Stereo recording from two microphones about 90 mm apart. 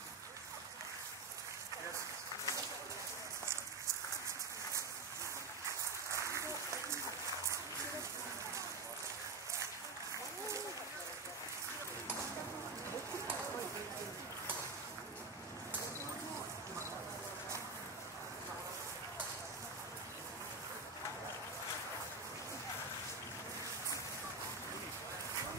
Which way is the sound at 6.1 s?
35° right (ahead or behind).